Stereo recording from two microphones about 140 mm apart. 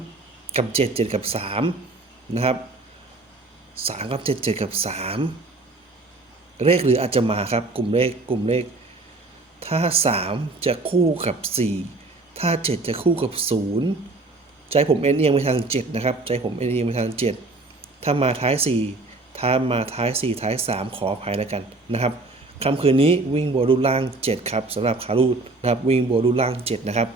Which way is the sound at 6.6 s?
45° right (ahead or behind).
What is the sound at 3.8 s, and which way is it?
Speech, 45° right (ahead or behind).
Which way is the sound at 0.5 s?
45° right (ahead or behind).